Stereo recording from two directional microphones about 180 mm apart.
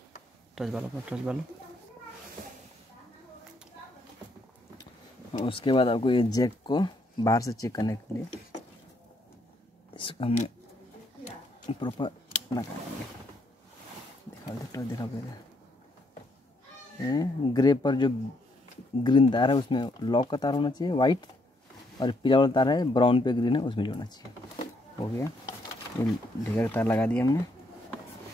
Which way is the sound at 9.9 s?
30° left (ahead or behind).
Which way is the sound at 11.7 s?
30° left (ahead or behind).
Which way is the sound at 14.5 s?
20° left (ahead or behind).